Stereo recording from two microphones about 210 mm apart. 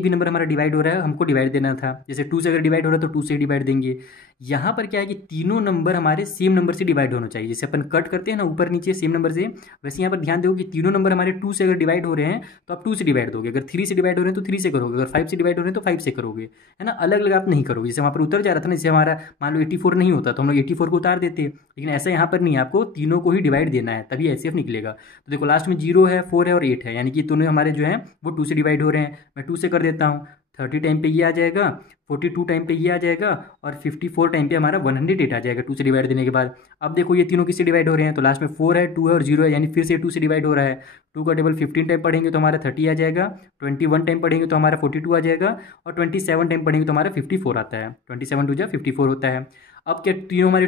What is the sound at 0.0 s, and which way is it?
Speech, 50° left (ahead or behind).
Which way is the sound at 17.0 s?
50° left (ahead or behind).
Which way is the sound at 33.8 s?
55° left (ahead or behind).